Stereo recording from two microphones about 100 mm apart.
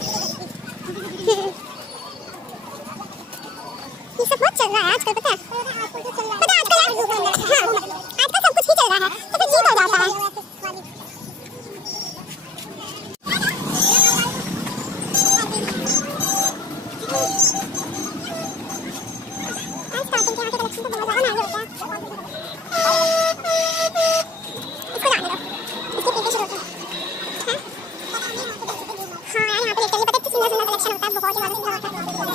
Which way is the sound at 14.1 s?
30° right (ahead or behind).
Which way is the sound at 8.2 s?
Centre (ahead or behind).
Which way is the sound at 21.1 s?
15° left (ahead or behind).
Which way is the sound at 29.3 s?
10° left (ahead or behind).